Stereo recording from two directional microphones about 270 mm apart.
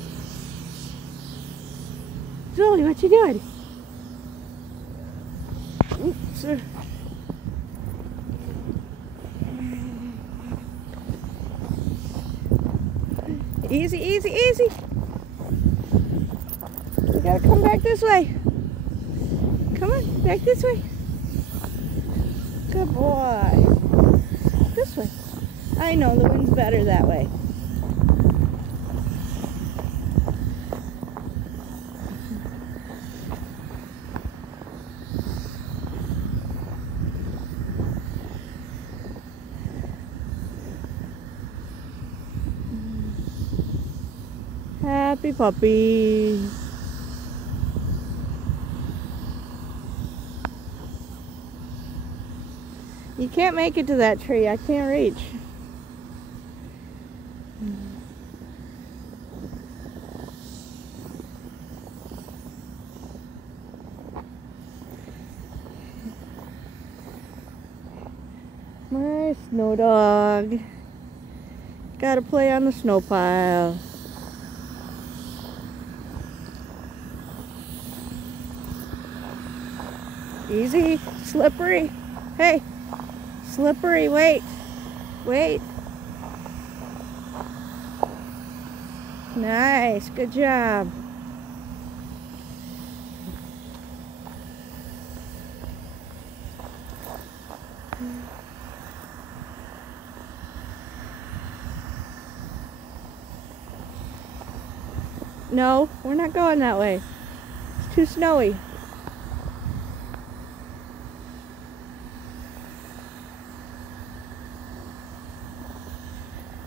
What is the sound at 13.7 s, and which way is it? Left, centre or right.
Speech, centre.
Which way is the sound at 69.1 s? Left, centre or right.
Centre.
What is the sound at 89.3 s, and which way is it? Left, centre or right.
Speech, centre.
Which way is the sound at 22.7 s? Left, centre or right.
Centre.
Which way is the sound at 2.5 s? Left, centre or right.
Centre.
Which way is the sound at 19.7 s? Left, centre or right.
Centre.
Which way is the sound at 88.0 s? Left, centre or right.
Centre.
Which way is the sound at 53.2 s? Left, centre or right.
Centre.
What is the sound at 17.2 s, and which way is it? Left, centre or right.
Speech, centre.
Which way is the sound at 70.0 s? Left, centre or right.
Centre.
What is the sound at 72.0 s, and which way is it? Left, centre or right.
Speech, centre.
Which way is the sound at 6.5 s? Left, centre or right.
Centre.